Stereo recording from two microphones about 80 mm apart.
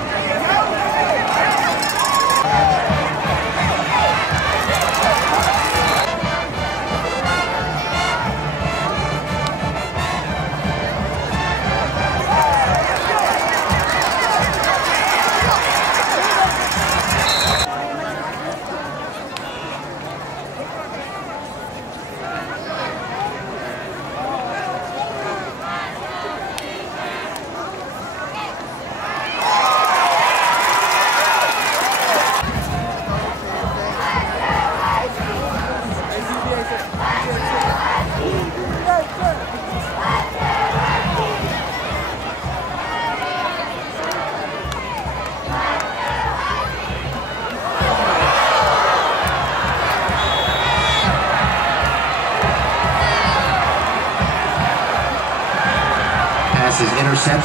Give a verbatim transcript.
Passes interception.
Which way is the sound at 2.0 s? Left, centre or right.
Right.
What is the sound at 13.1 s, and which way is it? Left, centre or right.
Run, right.